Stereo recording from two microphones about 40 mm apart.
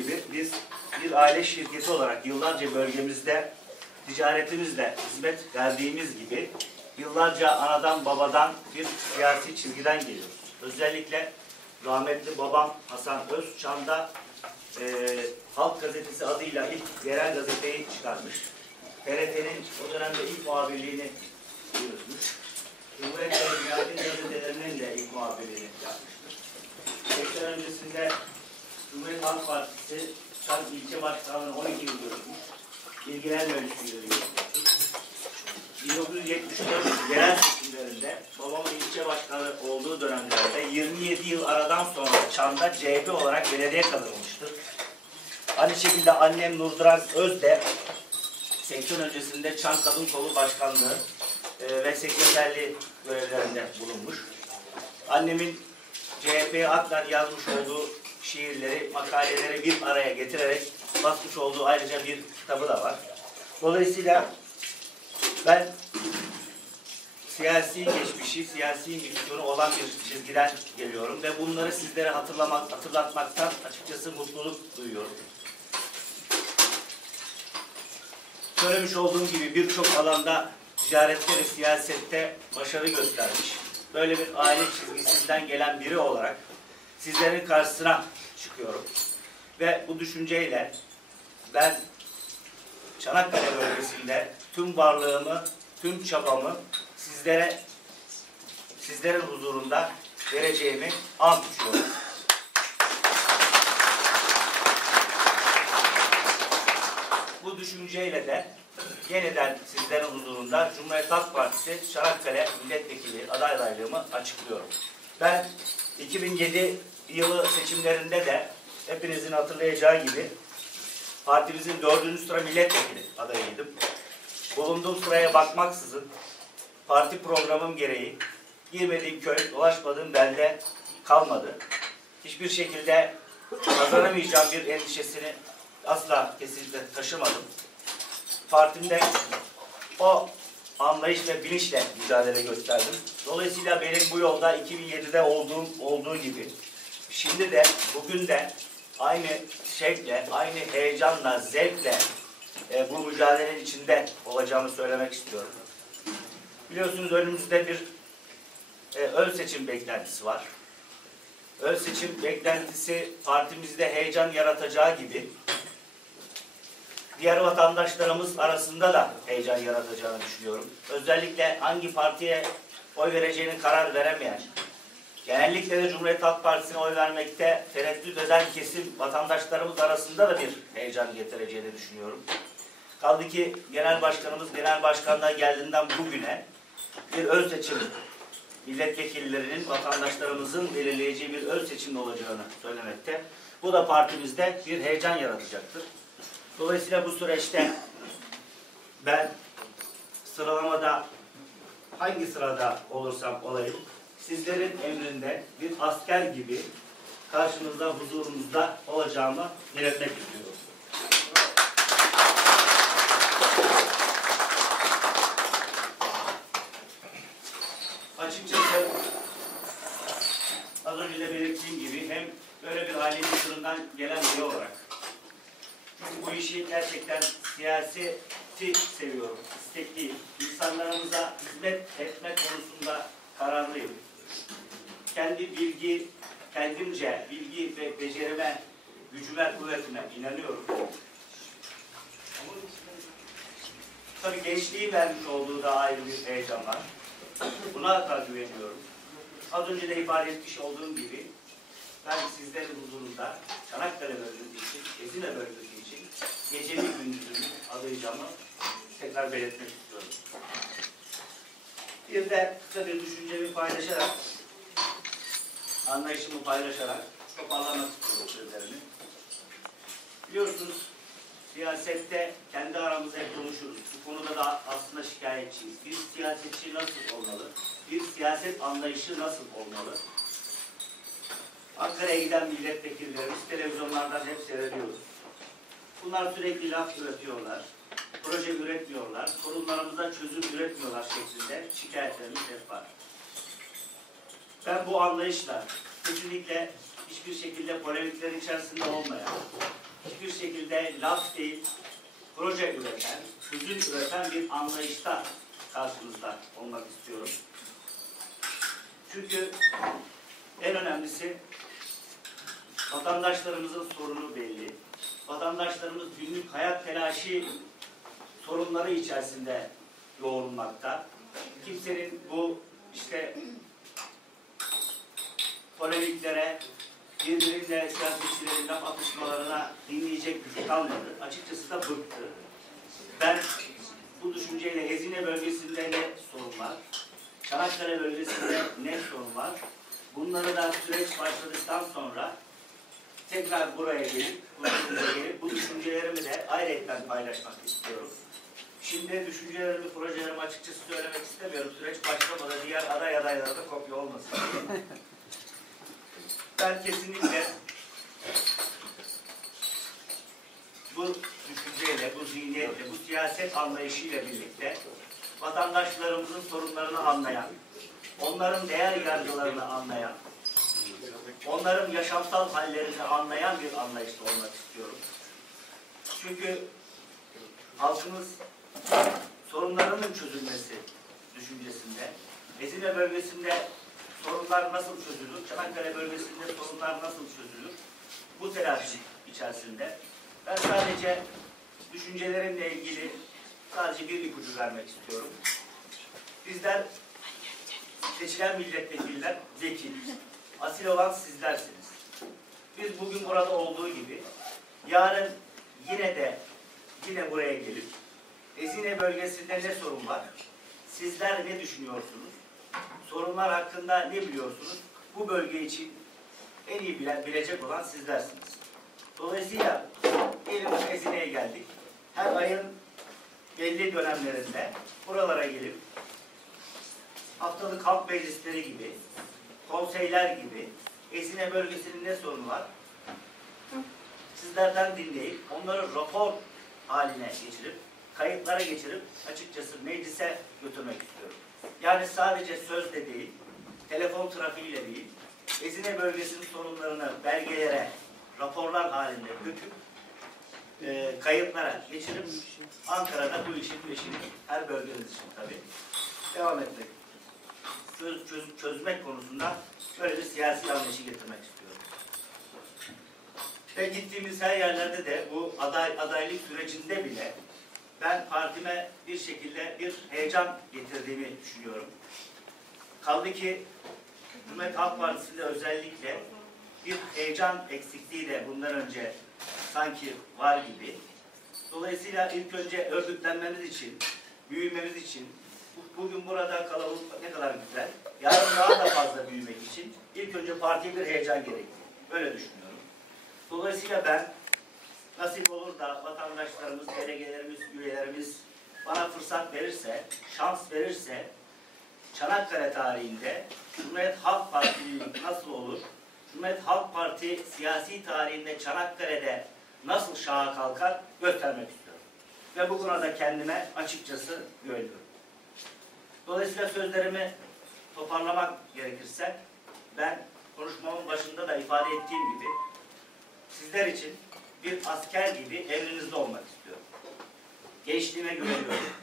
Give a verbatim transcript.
Biz bir aile şirketi olarak yıllarca bölgemizde ticaretimizle hizmet verdiğimiz gibi yıllarca anadan babadan bir siyasi çizgiden geliyoruz. Özellikle rahmetli babam Hasan Özçan'da e, Halk Gazetesi adıyla ilk yerel gazeteyi çıkarmış. T R T'nin o dönemde ilk muhabirliğini yürütmüş. Cumhuriyet Cumhuriyet'in gazetelerinin de ilk muhabirliğini yapmıştır. seksen öncesinde Cumhuriyet Halk Partisi Çam İlçe Başkanlığı'nı on iki yıl görmüş. İl Genel Meclisi yürütmüş. bin dokuz yüz yetmiş dört genel seçimlerinde babamın ilçe başkanı olduğu dönemlerde yirmi yedi yıl aradan sonra Çam'da C H P olarak belediye kazanılmıştır. Aynı şekilde annem Nurduran Öz de seksen öncesinde Çam Kadın Kolu Başkanlığı e, ve sekreterliği görevlerinde bulunmuş. Annemin C H P'ye atlar yazmış olduğu şiirleri, makaleleri bir araya getirerek basmış olduğu ayrıca bir kitabı da var. Dolayısıyla ben siyasi geçmişi, siyasi misyonu olan bir çizgiden geliyorum ve bunları sizlere hatırlamak, hatırlatmaktan açıkçası mutluluk duyuyorum. Söylemiş olduğum gibi birçok alanda ticarette ve siyasette başarı göstermiş. Böyle bir aile çizgisinden gelen biri olarak sizlerin karşısına çıkıyorum. Ve bu düşünceyle ben Çanakkale bölgesinde tüm varlığımı, tüm çabamı sizlere, sizlerin huzurunda vereceğimi ant içiyorum. Bu düşünceyle de yeniden sizlerin huzurunda Cumhuriyet Halk Partisi Çanakkale Milletvekili aday adaylığımı açıklıyorum. Ben iki bin yedi yılı seçimlerinde de hepinizin hatırlayacağı gibi partimizin dördüncü sıra milletvekili adayıydım. Bulunduğum sıraya bakmaksızın parti programım gereği girmediğim köy, dolaşmadığım belde kalmadı. Hiçbir şekilde kazanamayacağım bir endişesini asla kesinlikle taşımadım. Partimde o anlayış ve bilinçle mücadele gösterdim. Dolayısıyla benim bu yolda iki bin yedide olduğum olduğu gibi şimdi de bugün de aynı şekle, aynı heyecanla, zevkle e, bu mücadelenin içinde olacağımı söylemek istiyorum. Biliyorsunuz önümüzde bir e, ön seçim beklentisi var. Ön seçim beklentisi partimizde heyecan yaratacağı gibi diğer vatandaşlarımız arasında da heyecan yaratacağını düşünüyorum. Özellikle hangi partiye oy vereceğini karar veremeyen, genellikle de Cumhuriyet Halk Partisi'ne oy vermekte tereddüt eden kesim vatandaşlarımız arasında da bir heyecan getireceğini düşünüyorum. Kaldı ki Genel Başkanımız Genel Başkanlığa geldiğinden bugüne bir ön seçim milletvekillerinin vatandaşlarımızın belirleyeceği bir ön seçim olacağını söylemekte. Bu da partimizde bir heyecan yaratacaktır. Dolayısıyla bu süreçte ben sıralamada hangi sırada olursam olayım sizlerin emrinde bir asker gibi karşınızda, huzurunuzda olacağımı belirtmek istiyorum. Açıkçası az önce de belirttiğim gibi hem böyle bir aile misyonundan gelen biri olarak bu işi gerçekten siyaseti seviyorum, istekliyim. İnsanlarımıza hizmet etme konusunda kararlıyım. Kendi bilgi, kendimce bilgi ve becerime, gücüme, kuvvetime inanıyorum. Tabii gençliği vermiş olduğu da ayrı bir heyecan var. Buna da güveniyorum. Az önce de ifade etmiş olduğum gibi ben sizlerin huzurunda Çanakkale bölgesi için, Ezine bölgesi için gecemi gündüzümü adayacağımı tekrar belirtmek istiyorum. Bir de kısa bir düşüncemi paylaşarak, anlayışımı paylaşarak toparlamak istiyorum sözlerimi. Biliyorsunuz Siyasette kendi aramızda hep konuşuruz. Bu konuda da aslında şikayetçiyiz. Bir siyasetçi nasıl olmalı? Bir siyaset anlayışı nasıl olmalı? Ankara'ya giden milletvekillerimiz televizyonlardan hep seyrediyoruz. Bunlar sürekli laf üretiyorlar. Proje üretmiyorlar. Sorunlarımıza çözüm üretmiyorlar şeklinde şikayetlerimiz hep var. Ben bu anlayışla kesinlikle hiçbir şekilde polemiklerin içerisinde olmayan, hiçbir şekilde laf değil, proje üreten, çözüm üreten bir anlayışta karşınızda olmak istiyorum. Çünkü en önemlisi vatandaşlarımızın sorunu belli. Vatandaşlarımız günlük hayat telaşı sorunları içerisinde yoğrulmakta. Kimsenin bu işte polemiklere, birbiriyle siyasetçilerin laf atışmalarına dinleyecek gücü kalmadı. Açıkçası da bıktı. Ben bu düşünceyle Ezine bölgesinde ne sorun var? Çanakkale bölgesinde ne sorun var? Bunları da süreç başladıktan sonra tekrar buraya gelip, buraya gelip bu düşüncelerimi de ayrıca paylaşmak istiyorum. Şimdi düşüncelerimi, projelerimi açıkçası söylemek istemiyorum. Süreç başlamadan diğer aday adaylarda kopya olmasın. Ben kesinlikle bu düşünceyle, bu zihniyetle, bu siyaset anlayışıyla birlikte vatandaşlarımızın sorunlarını anlayan, onların değer yargılarını anlayan, onların yaşamsal hallerini anlayan bir anlayışta olmak istiyorum. Çünkü halkımız sorunlarının çözülmesi düşüncesinde, Ezine bölgesinde sorunlar nasıl çözülür, Çanakkale bölgesinde sorunlar nasıl çözülür, bu telaş içerisinde ben sadece düşüncelerimle ilgili sadece bir ipucu vermek istiyorum. Bizler seçilen milletvekiller vekil, asil olan sizlersiniz. Biz bugün burada olduğu gibi yarın yine de yine buraya gelip Ezine bölgesinde ne sorun var? Sizler ne düşünüyorsunuz? Sorunlar hakkında ne biliyorsunuz? Bu bölge için en iyi bilen, bilecek olan sizlersiniz. Dolayısıyla elimiz Ezine'ye geldik. Her ayın belli dönemlerinde buralara gelip haftalık halk meclisleri gibi, konseyler gibi Ezine bölgesinin ne sorunu var? Sizlerden dinleyip onları rapor haline geçirip, kayıtlara geçirip açıkçası meclise götürmek istiyorum. Yani sadece sözle değil, telefon trafiğiyle değil, Ezine bölgesinin sorunlarını belgelere, raporlar halinde döküp, e, kayıtlara geçirip Ankara'da bu işin peşini, her bölgeniz için tabii, devam etmek, çöz, çöz, çözmek konusunda böyle bir siyasi anlayışı getirmek istiyorum. Ve gittiğimiz her yerlerde de bu aday, adaylık sürecinde bile ben partime bir şekilde bir heyecan getirdiğimi düşünüyorum. Kaldı ki Cumhuriyet Halk Partisi'nde özellikle bir heyecan eksikliği de bundan önce sanki var gibi. Dolayısıyla ilk önce örgütlenmemiz için, büyümemiz için, bugün burada kalabalık ne kadar güzel, yarın daha da fazla büyümek için ilk önce partiye bir heyecan gerekli. Böyle düşünüyorum. Dolayısıyla ben nasip olur da vatandaşlarımız, delegelerimiz, üyelerimiz bana fırsat verirse, şans verirse Çanakkale tarihinde Cumhuriyet Halk Partisi'nin nasıl olur? Cumhuriyet Halk Parti siyasi tarihinde Çanakkale'de nasıl şaha kalkar göstermek istiyorum. Ve bu konuda kendime açıkçası güveniyorum. Dolayısıyla sözlerimi toparlamak gerekirse ben konuşmamın başında da ifade ettiğim gibi sizler için bir asker gibi emrinizde olmak istiyorum. Gençliğime güveniyorum.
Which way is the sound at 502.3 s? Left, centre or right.
Centre.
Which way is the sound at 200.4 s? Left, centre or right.
Centre.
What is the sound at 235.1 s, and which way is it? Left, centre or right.
A man's voice, centre.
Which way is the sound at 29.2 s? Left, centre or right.
Left.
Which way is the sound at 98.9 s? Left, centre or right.
Centre.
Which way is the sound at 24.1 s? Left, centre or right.
Centre.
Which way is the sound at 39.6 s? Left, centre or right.
Centre.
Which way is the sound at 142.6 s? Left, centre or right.
Right.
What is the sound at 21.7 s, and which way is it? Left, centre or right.
Bird, left.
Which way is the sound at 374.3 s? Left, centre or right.
Centre.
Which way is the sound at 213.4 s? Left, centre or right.
Centre.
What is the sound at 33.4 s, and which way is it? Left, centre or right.
Speech, centre.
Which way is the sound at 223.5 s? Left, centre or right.
Centre.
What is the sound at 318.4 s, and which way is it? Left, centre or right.
Speech, centre.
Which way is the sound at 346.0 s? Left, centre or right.
Centre.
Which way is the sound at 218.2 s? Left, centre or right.
Centre.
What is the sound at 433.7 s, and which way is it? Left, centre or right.
Music, left.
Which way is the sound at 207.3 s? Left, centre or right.
Centre.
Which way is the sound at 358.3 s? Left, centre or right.
Centre.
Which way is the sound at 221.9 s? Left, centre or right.
Centre.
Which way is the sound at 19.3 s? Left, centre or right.
Centre.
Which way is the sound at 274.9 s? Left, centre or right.
Right.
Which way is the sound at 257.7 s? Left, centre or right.
Centre.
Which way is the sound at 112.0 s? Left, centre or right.
Centre.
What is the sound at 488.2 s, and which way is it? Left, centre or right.
Speech, left.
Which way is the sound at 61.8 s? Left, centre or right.
Centre.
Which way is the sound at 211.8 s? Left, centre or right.
Centre.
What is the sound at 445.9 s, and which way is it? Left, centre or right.
A man's voice, centre.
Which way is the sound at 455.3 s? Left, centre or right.
Centre.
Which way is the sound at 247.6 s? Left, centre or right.
Centre.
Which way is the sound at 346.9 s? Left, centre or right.
Centre.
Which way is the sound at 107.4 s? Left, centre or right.
Centre.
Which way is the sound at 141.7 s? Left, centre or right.
Right.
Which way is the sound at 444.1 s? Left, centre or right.
Centre.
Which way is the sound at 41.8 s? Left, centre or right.
Centre.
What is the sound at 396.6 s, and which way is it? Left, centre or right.
Speech, centre.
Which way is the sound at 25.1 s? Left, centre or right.
Left.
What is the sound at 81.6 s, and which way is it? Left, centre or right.
Dishes, left.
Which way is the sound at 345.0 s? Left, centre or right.
Centre.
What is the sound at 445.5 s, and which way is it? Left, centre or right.
Speech, centre.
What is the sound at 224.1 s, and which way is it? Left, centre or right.
Speech, centre.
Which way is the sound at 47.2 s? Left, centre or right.
Right.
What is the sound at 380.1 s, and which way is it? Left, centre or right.
A man's voice, centre.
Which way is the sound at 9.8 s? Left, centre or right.
Centre.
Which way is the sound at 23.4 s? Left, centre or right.
Centre.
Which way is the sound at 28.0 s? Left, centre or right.
Left.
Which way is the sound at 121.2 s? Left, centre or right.
Centre.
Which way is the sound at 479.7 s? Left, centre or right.
Centre.